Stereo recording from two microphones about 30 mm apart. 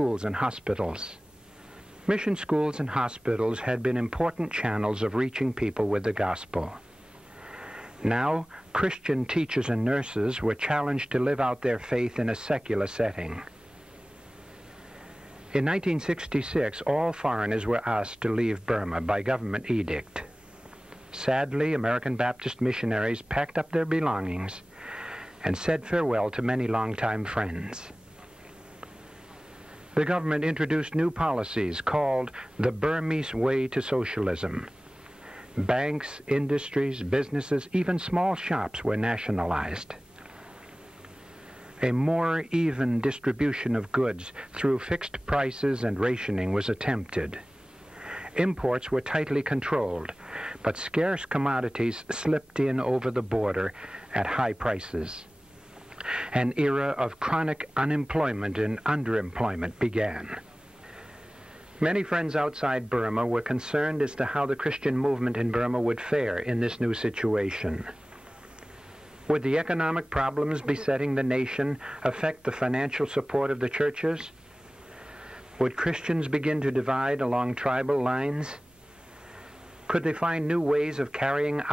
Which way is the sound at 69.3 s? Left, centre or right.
Right.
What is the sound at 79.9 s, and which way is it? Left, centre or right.
A man's voice, right.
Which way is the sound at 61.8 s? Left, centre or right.
Right.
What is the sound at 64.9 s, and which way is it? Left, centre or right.
A man's voice, centre.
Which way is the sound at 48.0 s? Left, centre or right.
Right.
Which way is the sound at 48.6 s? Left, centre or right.
Right.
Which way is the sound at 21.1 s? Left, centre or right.
Right.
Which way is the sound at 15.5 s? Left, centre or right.
Right.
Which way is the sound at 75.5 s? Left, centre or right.
Right.